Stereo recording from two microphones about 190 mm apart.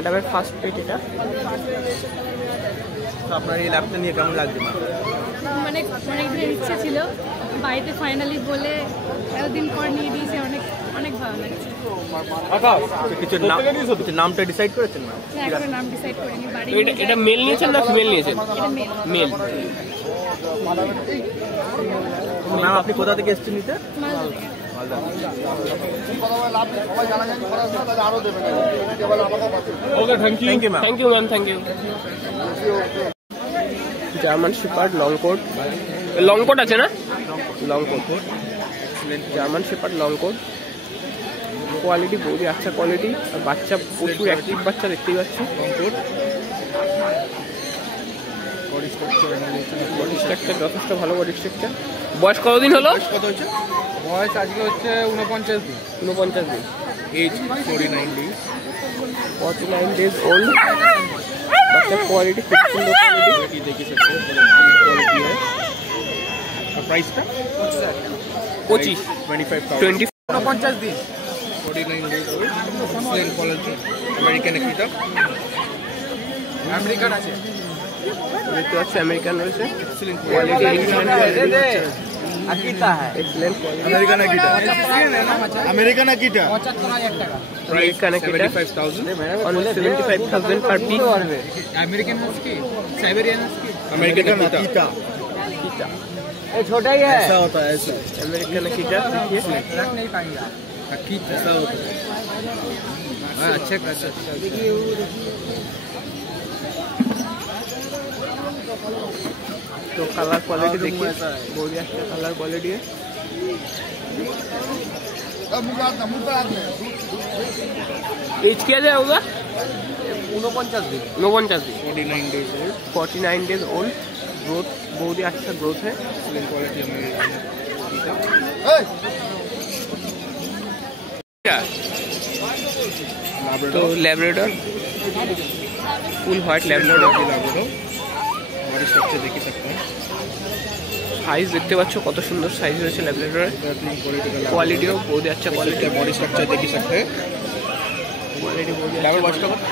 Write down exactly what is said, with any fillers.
ডাবের ফার্স্ট পেট এটা। তো আপনার এই ল্যাবটা নিয়ে কেমন লাগছে? মানে অনেক দিন ইচ্ছে ছিল, বাড়িতে ফাইনালি বলে এতদিন পর নিয়ে দিয়েছি, অনেক অনেক ভালো লাগছে। কিছু নামটা ডিসাইড করেছেন না? এখন নাম ডিসাইড করিনি। বাড়ি এটা মেল নিয়েছেন না ফিমেল নিয়েছেন? এটা মেল। মেল। নাম আপনি কোথা থেকে এসেছেন নিতে? মালদা থেকে। ওকে, thank you thank you ma'am. Thank you ma'am, thank you. German shepherd long coat, long coat আছে না? Long coat, German shepherd long coat, quality বহুই আচ্ছা কোয়ালিটি, আর বাচ্চা প্রচুর অ্যাক্টিভ বাচ্চা দেখতেই পাচ্ছি। লং কোট, বডি স্ট্রাকচার যথেষ্ট ভালো বডি স্ট্রাকচার। বয়স কতদিন হলো? কত হচ্ছে বয়স? আজকে হচ্ছে উনপঞ্চাশ দিন। উনপঞ্চাশ দিন। Age forty nine days. Forty nine days old. বাচ্চার কোয়ালিটি খুব সুন্দর কোয়ালিটি দেখে सकते हैं। क्वालिटी है। प्राइसটা পঁচিশ पच्चीस টোয়েন্টি উনপঞ্চাশ দিন। Forty nine days old. স্লেন quality American একটা। আমেরিকান আছে। দেখতে পাচ্ছি আমেরিকান রয়েছে। কোয়ালিটি আকিতা है। Excellent quality American Akita. American Akita पचहत्तर हज़ार টাকা। प्राइस का पचहत्तर हज़ार ओनली पचहत्तर हज़ार पर piece. American husky, Siberian husky, American Akita. Akita ये छोटा ही है, ऐसा होता है ऐसा। अमेरिकन अकीटा देखिए, रख नहीं पाएंगे आप। अकीटा ऐसा होता है। हां अच्छे खासा देखिए वो तो कलर क्वालिटी देखिए, बहुत अच्छा कलर क्वालिटी है। एज क्या होगा? उनपचास दिन। उनपचास दिन। Forty nine days old. Forty nine days old. Growth बहुत ही अच्छा ग्रोथ है। क्वालिटी में तो Labrador, full white Labrador. Body structure देख सकते हैं। साइज देखते पाচ্ছ কত সুন্দর সাইজ রয়েছে ল্যাব্রাডোরের। কোয়ালিটিও बहुत अच्छा क्वालिटी है। बॉडी स्ट्रक्चर देख सकते हैं। क्वालिटी बहुत अच्छा।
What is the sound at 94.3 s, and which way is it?
Speech, 50° right (ahead or behind).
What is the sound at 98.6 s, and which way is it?
Speech, 5° left (ahead or behind).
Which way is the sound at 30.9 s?
25° left (ahead or behind).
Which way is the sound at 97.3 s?
55° right (ahead or behind).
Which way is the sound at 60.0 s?
15° right (ahead or behind).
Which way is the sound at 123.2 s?
10° left (ahead or behind).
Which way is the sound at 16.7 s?
35° left (ahead or behind).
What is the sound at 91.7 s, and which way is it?
Speech, 70° left (ahead or behind).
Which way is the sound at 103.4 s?
65° left (ahead or behind).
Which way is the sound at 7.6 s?
Centre (ahead or behind).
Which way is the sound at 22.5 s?
15° right (ahead or behind).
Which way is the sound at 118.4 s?
20° left (ahead or behind).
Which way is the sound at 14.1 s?
10° right (ahead or behind).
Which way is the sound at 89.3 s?
Centre (ahead or behind).